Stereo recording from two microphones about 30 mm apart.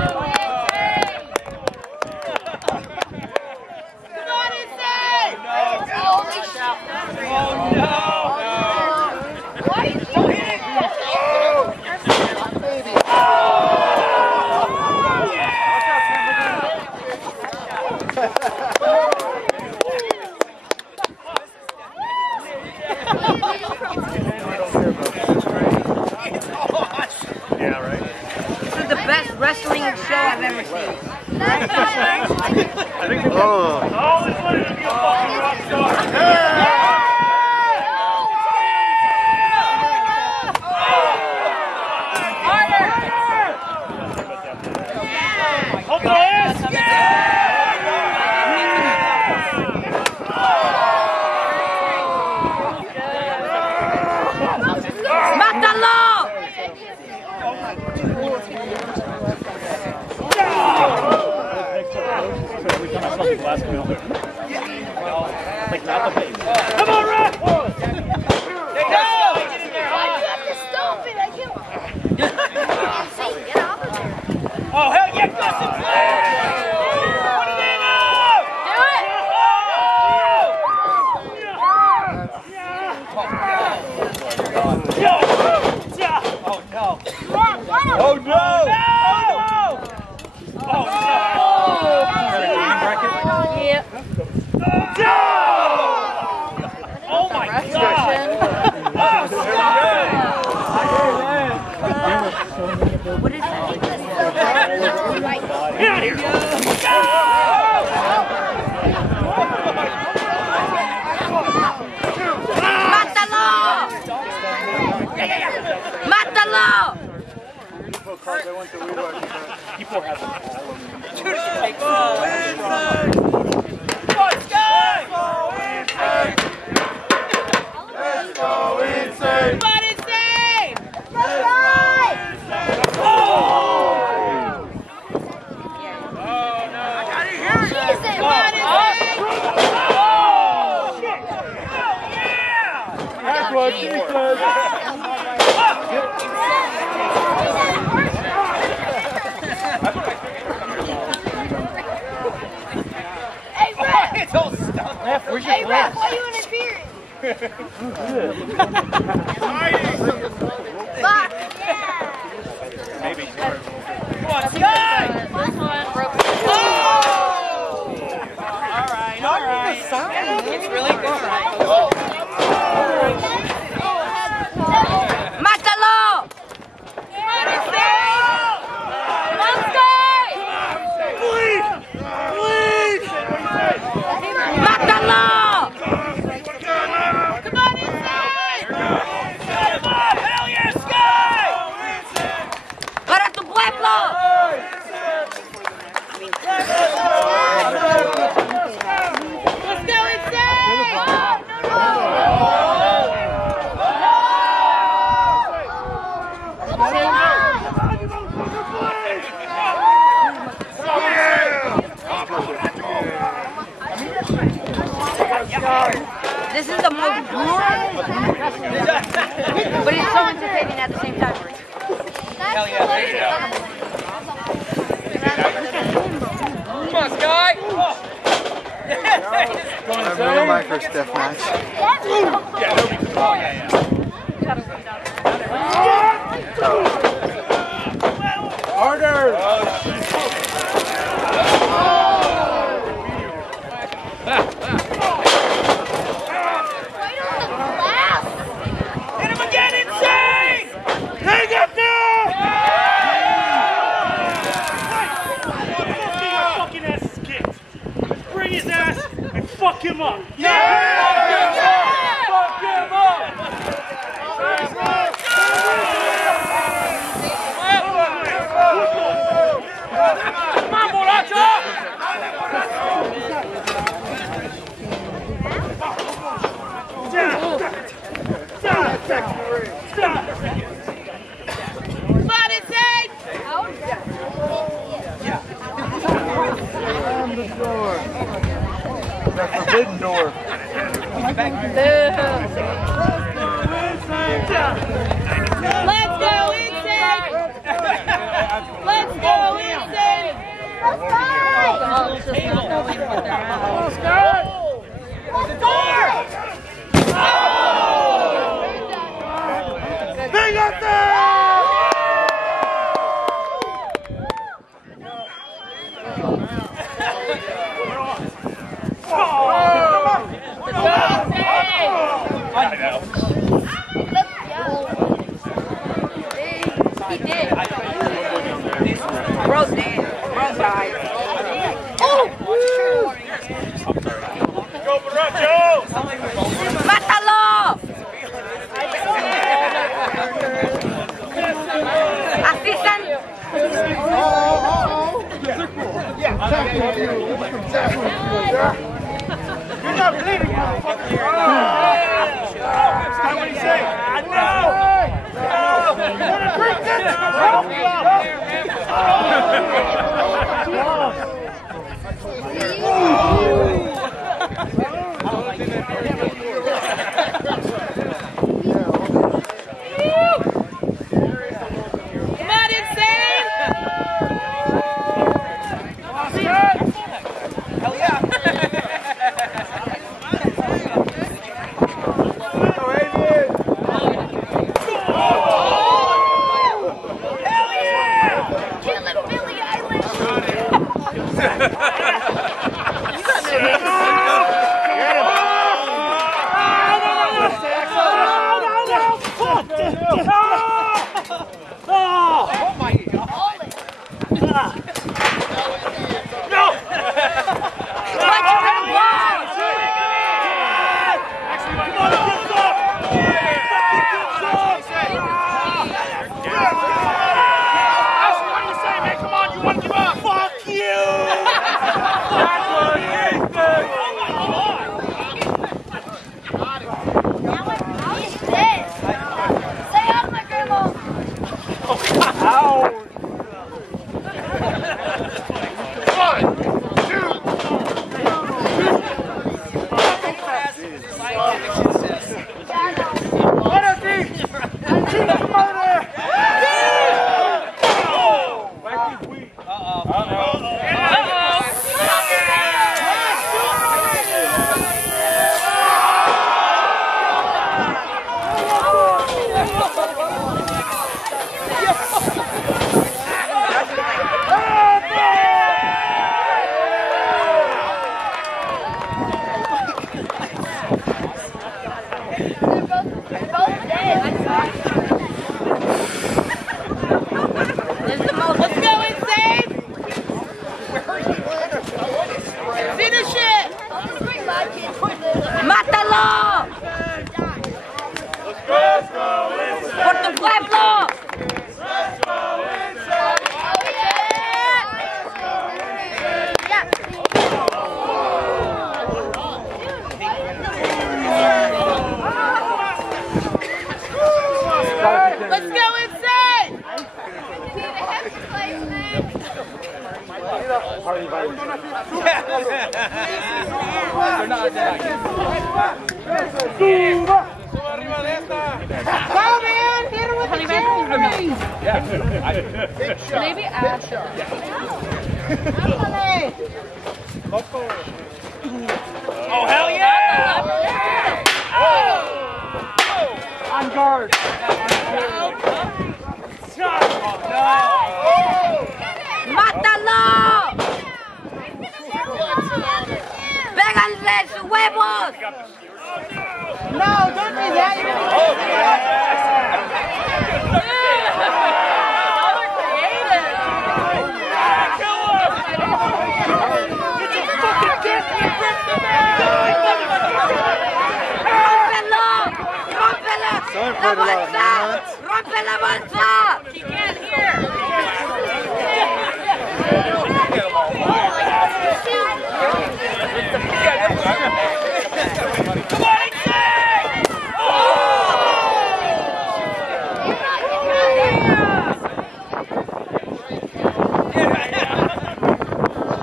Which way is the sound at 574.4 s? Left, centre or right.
Right.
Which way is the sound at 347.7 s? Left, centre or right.
Left.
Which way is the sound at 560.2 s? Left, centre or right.
Right.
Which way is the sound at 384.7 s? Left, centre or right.
Centre.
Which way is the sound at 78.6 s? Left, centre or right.
Right.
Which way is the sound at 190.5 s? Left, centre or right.
Right.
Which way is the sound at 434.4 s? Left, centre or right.
Right.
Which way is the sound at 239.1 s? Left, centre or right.
Centre.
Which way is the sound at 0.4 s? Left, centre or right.
Right.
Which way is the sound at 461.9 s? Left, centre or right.
Centre.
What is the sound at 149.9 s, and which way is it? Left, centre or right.
Chatter, right.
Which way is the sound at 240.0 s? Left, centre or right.
Centre.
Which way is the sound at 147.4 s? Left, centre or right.
Right.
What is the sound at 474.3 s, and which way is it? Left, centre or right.
Boat, right.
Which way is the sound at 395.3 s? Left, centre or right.
Right.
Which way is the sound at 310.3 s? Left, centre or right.
Left.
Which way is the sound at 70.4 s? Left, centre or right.
Right.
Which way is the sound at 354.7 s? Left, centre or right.
Right.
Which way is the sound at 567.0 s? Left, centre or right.
Right.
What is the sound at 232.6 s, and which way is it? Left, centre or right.
Speech, right.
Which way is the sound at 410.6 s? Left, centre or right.
Right.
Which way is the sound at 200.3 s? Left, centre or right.
Right.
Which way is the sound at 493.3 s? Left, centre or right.
Right.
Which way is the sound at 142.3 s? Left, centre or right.
Right.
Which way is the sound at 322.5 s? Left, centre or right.
Right.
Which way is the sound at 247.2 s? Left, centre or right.
Right.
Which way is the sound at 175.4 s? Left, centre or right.
Left.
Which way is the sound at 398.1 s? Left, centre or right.
Right.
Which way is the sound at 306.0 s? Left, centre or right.
Left.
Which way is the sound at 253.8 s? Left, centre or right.
Right.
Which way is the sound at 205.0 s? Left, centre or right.
Left.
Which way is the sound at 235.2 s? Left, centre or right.
Centre.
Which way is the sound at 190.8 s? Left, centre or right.
Right.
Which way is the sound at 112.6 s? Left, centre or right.
Centre.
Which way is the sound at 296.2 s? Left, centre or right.
Right.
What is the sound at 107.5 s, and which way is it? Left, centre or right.
Run, right.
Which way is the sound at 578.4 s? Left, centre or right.
Right.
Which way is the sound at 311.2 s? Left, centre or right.
Right.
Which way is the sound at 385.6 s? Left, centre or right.
Right.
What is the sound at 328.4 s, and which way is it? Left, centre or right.
Run, centre.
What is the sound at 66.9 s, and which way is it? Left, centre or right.
Run, centre.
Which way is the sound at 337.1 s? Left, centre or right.
Left.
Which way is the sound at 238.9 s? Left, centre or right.
Right.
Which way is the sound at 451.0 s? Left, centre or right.
Centre.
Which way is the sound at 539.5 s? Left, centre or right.
Left.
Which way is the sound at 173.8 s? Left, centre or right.
Centre.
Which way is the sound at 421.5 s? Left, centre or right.
Right.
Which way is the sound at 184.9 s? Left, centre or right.
Left.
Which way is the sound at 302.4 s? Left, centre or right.
Right.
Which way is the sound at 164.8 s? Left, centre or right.
Right.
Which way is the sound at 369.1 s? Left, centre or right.
Right.